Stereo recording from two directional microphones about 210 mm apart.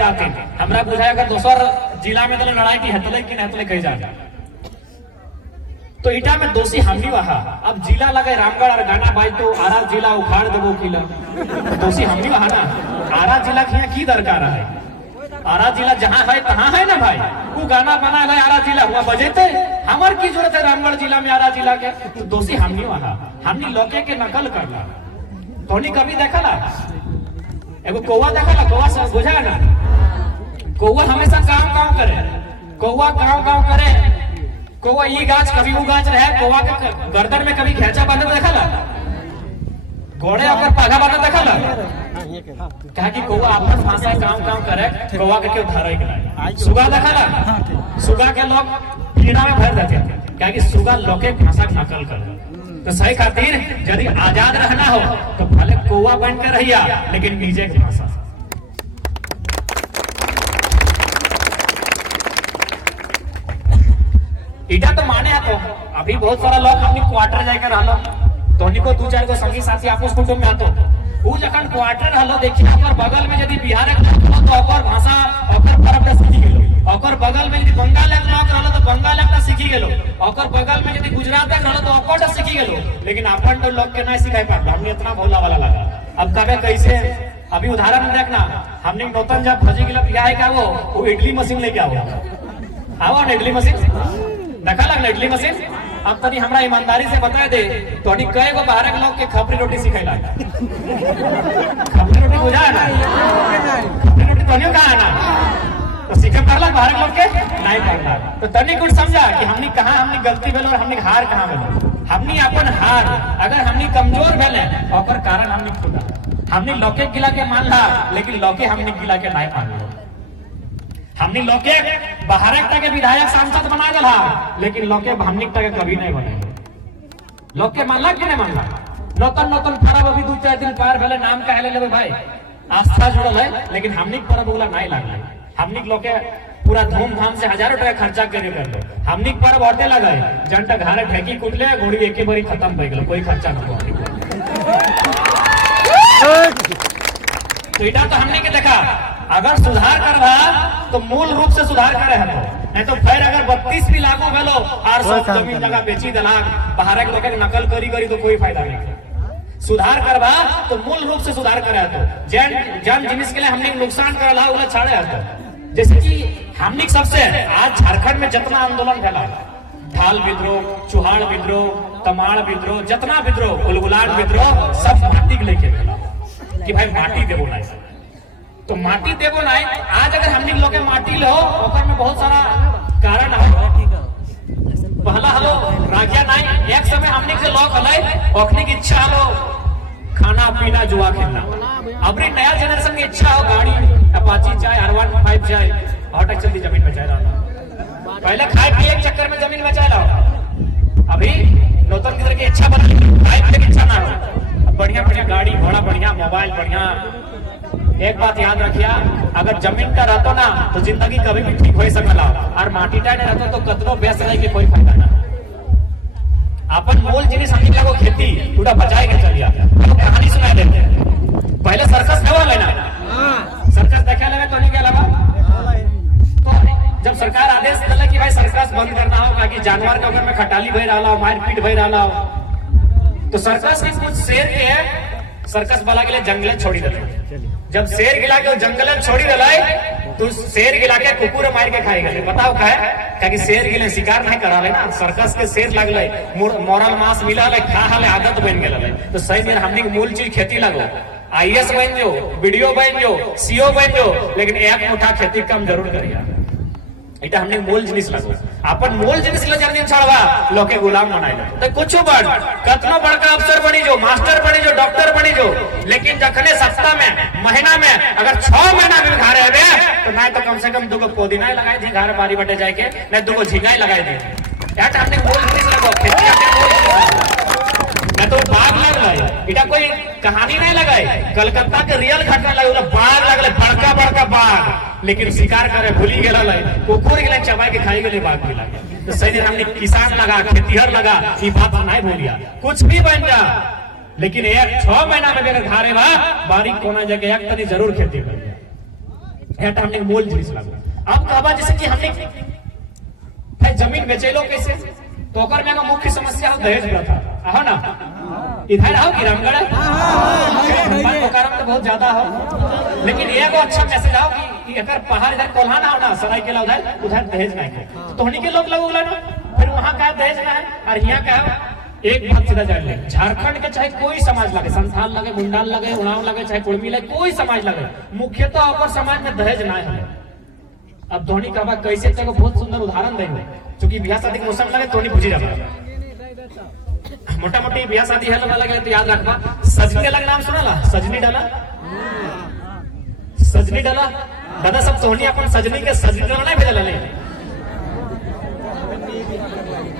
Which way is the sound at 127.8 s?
25° right (ahead or behind).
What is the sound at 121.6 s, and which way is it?
A man's voice, 40° right (ahead or behind).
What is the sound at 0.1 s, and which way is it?
A man's voice, 40° right (ahead or behind).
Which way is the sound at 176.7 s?
45° right (ahead or behind).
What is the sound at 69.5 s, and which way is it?
A man's voice, 35° right (ahead or behind).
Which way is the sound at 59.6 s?
30° right (ahead or behind).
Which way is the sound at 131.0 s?
35° right (ahead or behind).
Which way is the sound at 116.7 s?
25° right (ahead or behind).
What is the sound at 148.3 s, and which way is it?
A man's voice, 30° right (ahead or behind).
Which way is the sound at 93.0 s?
35° right (ahead or behind).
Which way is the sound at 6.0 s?
30° right (ahead or behind).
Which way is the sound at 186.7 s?
35° right (ahead or behind).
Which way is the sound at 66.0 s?
45° right (ahead or behind).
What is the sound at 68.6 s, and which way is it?
A man's voice, 55° right (ahead or behind).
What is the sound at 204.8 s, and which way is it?
A man's voice, 30° right (ahead or behind).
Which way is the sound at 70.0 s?
30° right (ahead or behind).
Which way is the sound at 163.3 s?
35° right (ahead or behind).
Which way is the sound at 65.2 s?
30° right (ahead or behind).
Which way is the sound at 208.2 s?
30° right (ahead or behind).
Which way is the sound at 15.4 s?
35° right (ahead or behind).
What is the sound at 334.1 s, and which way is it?
Speech, 35° right (ahead or behind).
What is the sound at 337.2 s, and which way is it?
Speech, 35° right (ahead or behind).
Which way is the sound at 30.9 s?
35° right (ahead or behind).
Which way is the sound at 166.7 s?
35° right (ahead or behind).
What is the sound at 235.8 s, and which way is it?
A man's voice, 35° right (ahead or behind).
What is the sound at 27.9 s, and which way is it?
A man's voice, 35° right (ahead or behind).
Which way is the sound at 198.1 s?
35° right (ahead or behind).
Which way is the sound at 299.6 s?
35° right (ahead or behind).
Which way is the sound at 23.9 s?
35° right (ahead or behind).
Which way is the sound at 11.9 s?
35° right (ahead or behind).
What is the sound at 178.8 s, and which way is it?
A man's voice, 45° right (ahead or behind).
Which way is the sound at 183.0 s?
40° right (ahead or behind).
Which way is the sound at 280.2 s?
35° right (ahead or behind).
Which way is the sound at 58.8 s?
40° right (ahead or behind).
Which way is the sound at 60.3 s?
50° right (ahead or behind).